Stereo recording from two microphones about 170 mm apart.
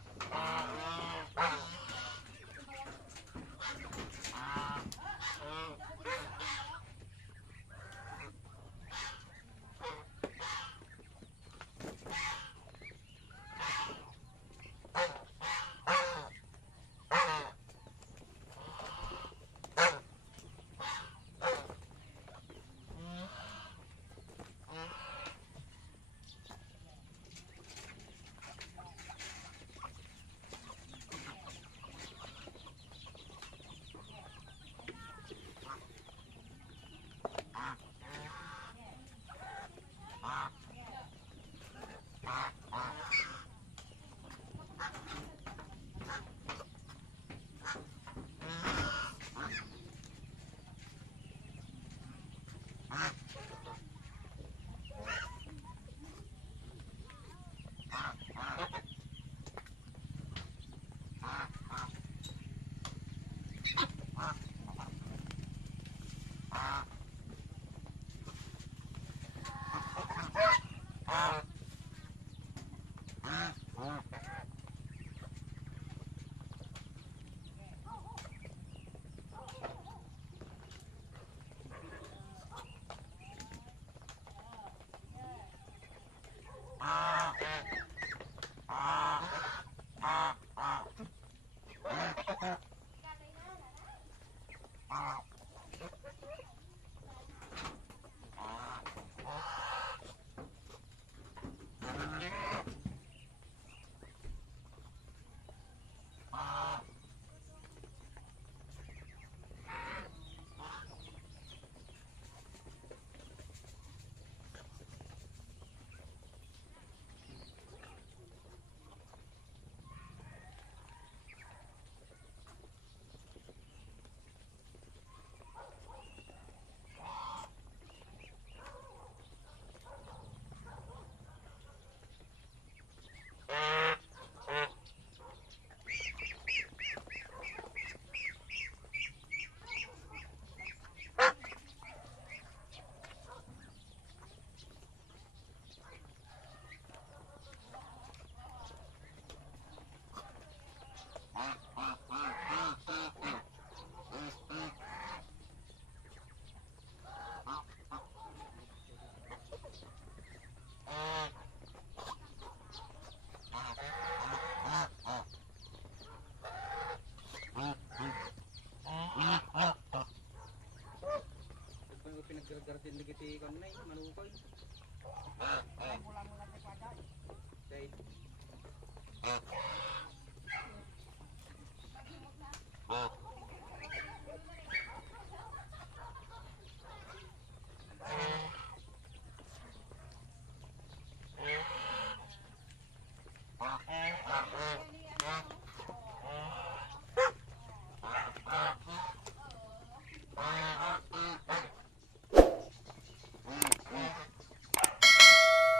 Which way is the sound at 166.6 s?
25° right (ahead or behind).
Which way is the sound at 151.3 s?
40° right (ahead or behind).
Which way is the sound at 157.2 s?
25° right (ahead or behind).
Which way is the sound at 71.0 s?
15° right (ahead or behind).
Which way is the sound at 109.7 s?
5° right (ahead or behind).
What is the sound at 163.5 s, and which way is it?
Goose, 35° right (ahead or behind).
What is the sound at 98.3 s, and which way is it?
Bird, 15° right (ahead or behind).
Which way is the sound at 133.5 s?
10° right (ahead or behind).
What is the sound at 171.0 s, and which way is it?
Fowl, 10° right (ahead or behind).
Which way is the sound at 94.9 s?
15° right (ahead or behind).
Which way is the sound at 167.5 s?
40° right (ahead or behind).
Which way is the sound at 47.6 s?
15° left (ahead or behind).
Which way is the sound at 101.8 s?
10° right (ahead or behind).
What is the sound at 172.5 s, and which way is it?
Bird, 75° left (ahead or behind).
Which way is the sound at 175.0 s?
70° right (ahead or behind).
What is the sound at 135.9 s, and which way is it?
Bird, centre (ahead or behind).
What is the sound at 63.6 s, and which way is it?
Livestock, 30° right (ahead or behind).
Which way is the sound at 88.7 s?
15° right (ahead or behind).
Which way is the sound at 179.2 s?
70° right (ahead or behind).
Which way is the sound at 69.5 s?
25° right (ahead or behind).